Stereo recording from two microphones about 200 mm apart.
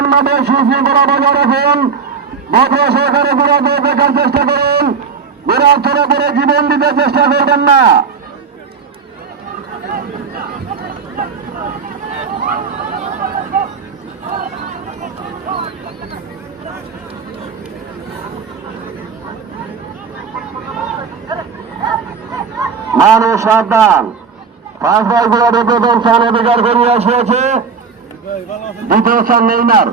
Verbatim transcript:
সুশৃঙ্খলা বজায় রাখুন, ভদ্র সহকারে ঘোরাতে দেখার চেষ্টা করুন, ঘোরার চলে পরে জীবন দিতে চেষ্টা করবেন না। মানুষ সাবধান, পাঁচ ভাই ঘোরাতে প্রথম স্থান অধিকার করিয়া আসিয়াছে, দ্বিতীয় স্থান নেইমার।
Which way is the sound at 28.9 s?
45° right (ahead or behind).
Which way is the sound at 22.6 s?
15° right (ahead or behind).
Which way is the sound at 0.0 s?
55° right (ahead or behind).